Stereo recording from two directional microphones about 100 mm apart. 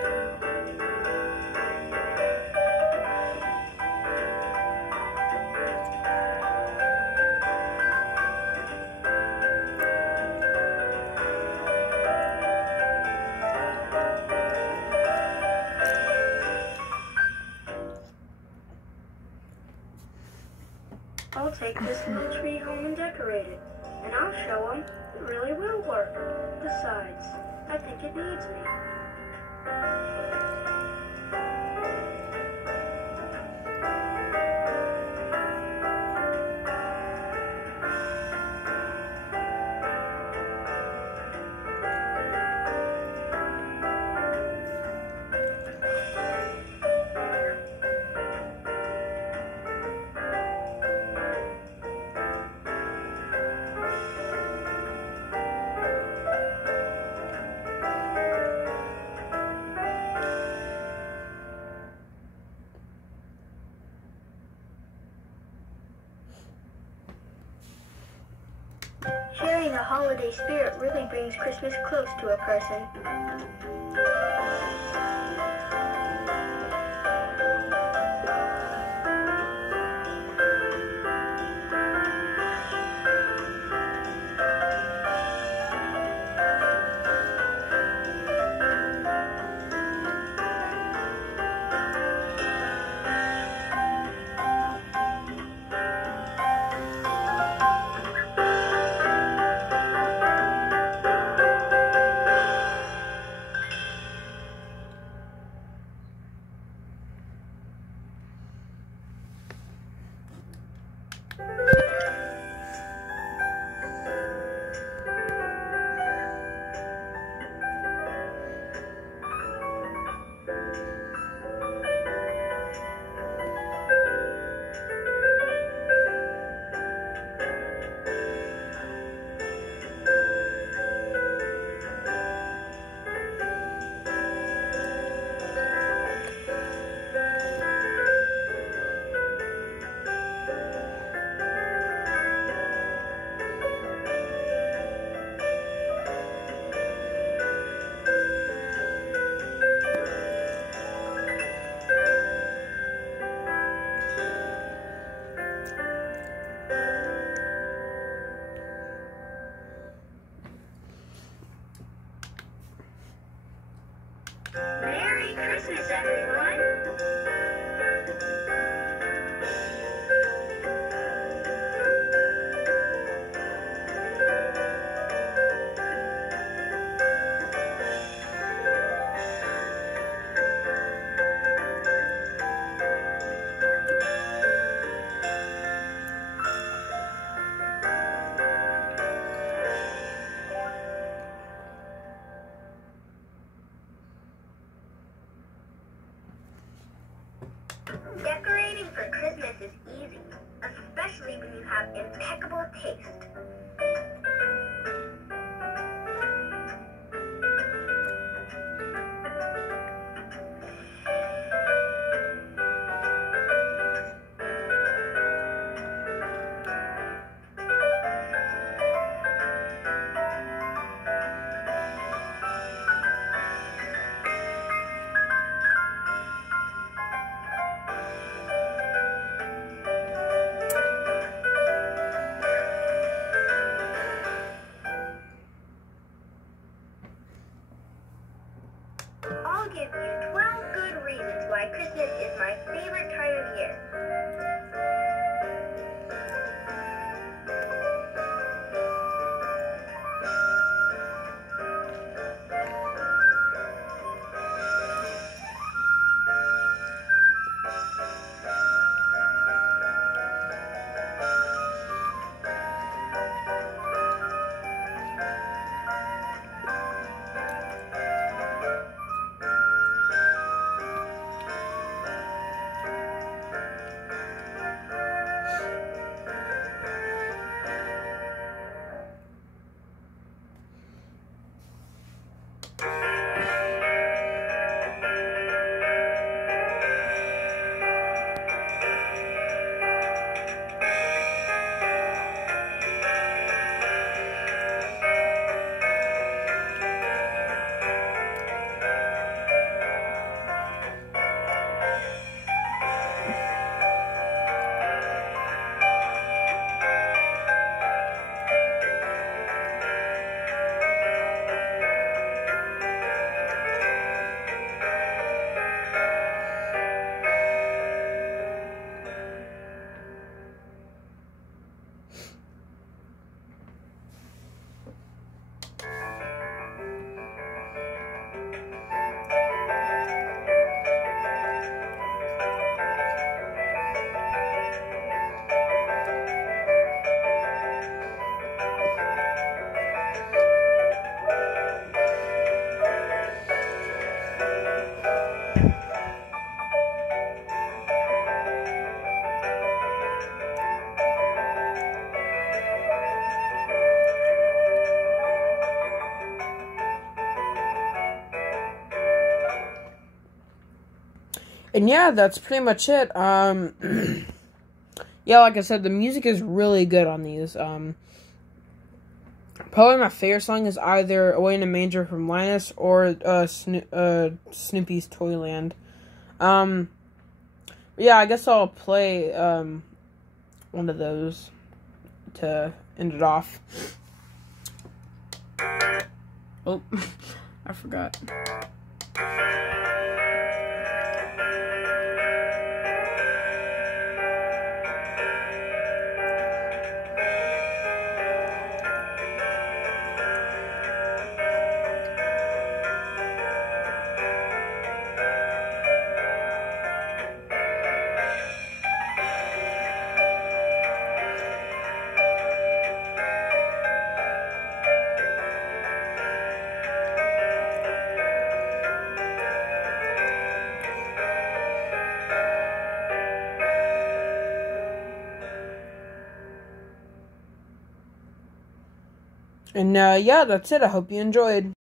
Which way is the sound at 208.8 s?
Centre (ahead or behind).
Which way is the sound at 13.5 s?
25° right (ahead or behind).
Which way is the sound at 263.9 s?
Centre (ahead or behind).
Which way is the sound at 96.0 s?
15° right (ahead or behind).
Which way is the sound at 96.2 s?
Centre (ahead or behind).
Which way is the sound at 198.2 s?
Centre (ahead or behind).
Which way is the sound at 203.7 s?
5° left (ahead or behind).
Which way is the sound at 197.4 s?
Centre (ahead or behind).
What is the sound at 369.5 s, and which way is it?
Speech, 40° left (ahead or behind).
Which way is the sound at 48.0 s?
30° right (ahead or behind).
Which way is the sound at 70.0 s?
15° right (ahead or behind).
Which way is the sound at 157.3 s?
5° left (ahead or behind).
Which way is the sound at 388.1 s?
20° left (ahead or behind).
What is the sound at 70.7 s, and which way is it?
Speech, 15° right (ahead or behind).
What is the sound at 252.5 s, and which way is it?
Music, centre (ahead or behind).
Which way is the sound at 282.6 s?
25° left (ahead or behind).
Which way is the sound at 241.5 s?
Centre (ahead or behind).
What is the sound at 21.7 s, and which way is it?
Speech, 30° left (ahead or behind).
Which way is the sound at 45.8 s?
30° right (ahead or behind).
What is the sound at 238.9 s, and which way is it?
Music, 5° right (ahead or behind).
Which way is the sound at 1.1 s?
25° right (ahead or behind).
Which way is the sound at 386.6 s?
55° left (ahead or behind).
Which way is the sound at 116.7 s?
10° left (ahead or behind).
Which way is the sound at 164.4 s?
Centre (ahead or behind).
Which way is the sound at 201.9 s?
15° left (ahead or behind).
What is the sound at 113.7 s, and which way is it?
Music, 20° right (ahead or behind).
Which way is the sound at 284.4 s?
15° left (ahead or behind).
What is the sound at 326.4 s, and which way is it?
Music, 10° left (ahead or behind).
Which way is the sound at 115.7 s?
25° left (ahead or behind).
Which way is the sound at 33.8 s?
25° right (ahead or behind).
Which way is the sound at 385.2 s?
20° left (ahead or behind).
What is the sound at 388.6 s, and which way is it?
Music, 20° left (ahead or behind).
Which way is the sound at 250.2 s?
Centre (ahead or behind).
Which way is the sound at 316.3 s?
5° right (ahead or behind).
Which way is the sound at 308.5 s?
15° left (ahead or behind).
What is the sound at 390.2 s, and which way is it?
Music, 15° left (ahead or behind).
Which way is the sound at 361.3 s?
35° left (ahead or behind).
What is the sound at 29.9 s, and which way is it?
Music, 30° right (ahead or behind).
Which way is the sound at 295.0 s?
Centre (ahead or behind).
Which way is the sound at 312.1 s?
10° left (ahead or behind).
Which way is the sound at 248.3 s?
Centre (ahead or behind).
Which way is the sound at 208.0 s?
25° left (ahead or behind).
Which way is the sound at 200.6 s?
Centre (ahead or behind).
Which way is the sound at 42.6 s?
30° right (ahead or behind).